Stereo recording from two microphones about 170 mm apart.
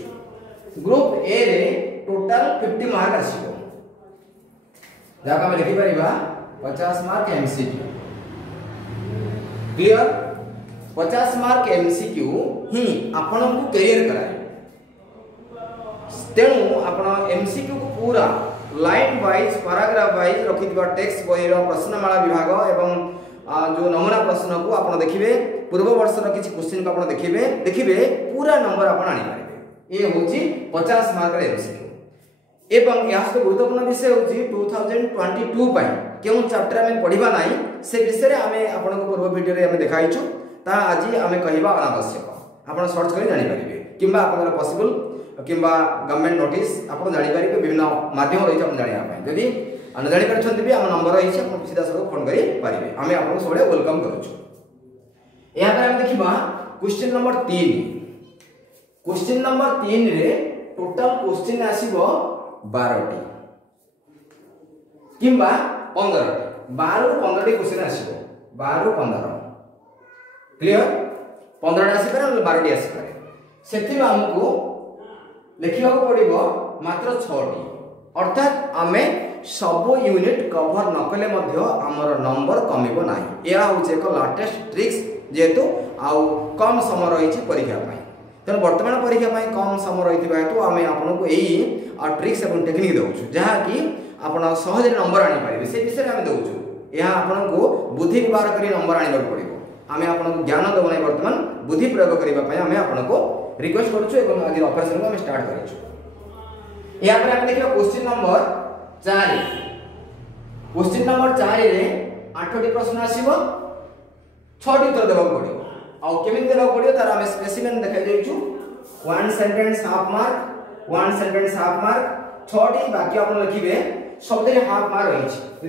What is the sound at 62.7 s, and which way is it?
Speech, 20° right (ahead or behind).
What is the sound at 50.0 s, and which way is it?
A man's voice, 5° left (ahead or behind).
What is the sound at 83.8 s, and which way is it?
A man's voice, centre (ahead or behind).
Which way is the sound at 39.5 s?
Centre (ahead or behind).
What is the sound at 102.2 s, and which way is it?
A man's voice, centre (ahead or behind).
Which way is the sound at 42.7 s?
5° left (ahead or behind).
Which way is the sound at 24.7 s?
Centre (ahead or behind).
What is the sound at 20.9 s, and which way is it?
A man's voice, centre (ahead or behind).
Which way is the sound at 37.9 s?
Centre (ahead or behind).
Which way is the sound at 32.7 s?
Centre (ahead or behind).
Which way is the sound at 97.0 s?
Centre (ahead or behind).